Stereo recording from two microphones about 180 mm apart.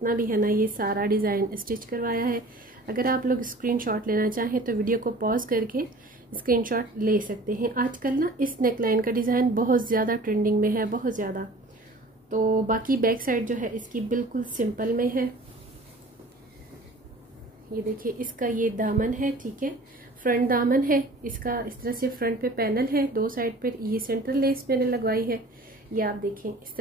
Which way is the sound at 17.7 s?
50° right (ahead or behind).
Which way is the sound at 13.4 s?
45° right (ahead or behind).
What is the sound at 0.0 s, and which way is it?
Speech, 50° right (ahead or behind).